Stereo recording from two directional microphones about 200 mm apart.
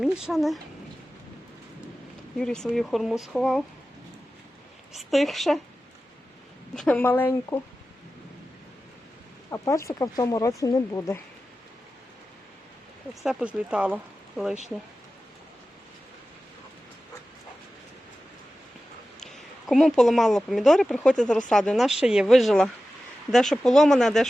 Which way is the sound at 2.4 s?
5° left (ahead or behind).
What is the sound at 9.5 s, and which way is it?
Speech, 15° left (ahead or behind).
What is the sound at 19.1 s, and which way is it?
Speech, centre (ahead or behind).